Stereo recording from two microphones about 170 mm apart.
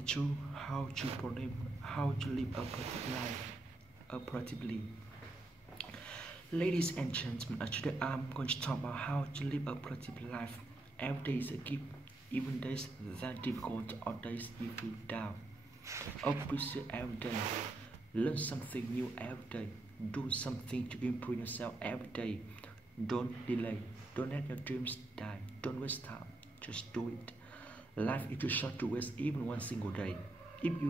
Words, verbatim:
Two, how to protect, how to live a productive life, a productively. Ladies and gentlemen, today I'm going to talk about how to live a productive life. Every day is a gift, even days that are difficult or days you feel down. Appreciate every day. Learn something new every day. Do something to improve yourself every day. Don't delay. Don't let your dreams die. Don't waste time. Just do it. Life is too short to waste even one single day. If you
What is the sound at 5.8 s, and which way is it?
Speech, 5° left (ahead or behind).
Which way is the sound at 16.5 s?
10° left (ahead or behind).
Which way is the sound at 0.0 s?
5° left (ahead or behind).